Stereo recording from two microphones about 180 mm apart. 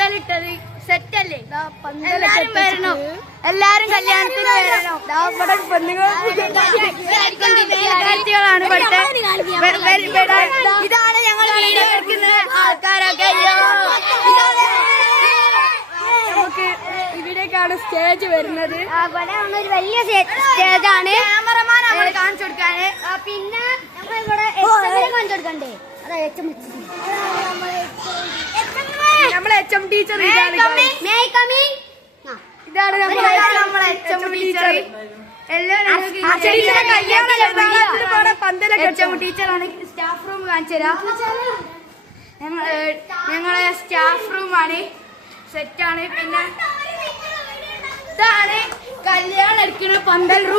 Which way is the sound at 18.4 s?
10° left (ahead or behind).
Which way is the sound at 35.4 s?
Centre (ahead or behind).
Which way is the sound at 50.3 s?
15° left (ahead or behind).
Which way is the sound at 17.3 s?
15° left (ahead or behind).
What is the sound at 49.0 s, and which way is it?
A child's voice, 20° left (ahead or behind).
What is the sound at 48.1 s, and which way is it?
A child's voice, 5° right (ahead or behind).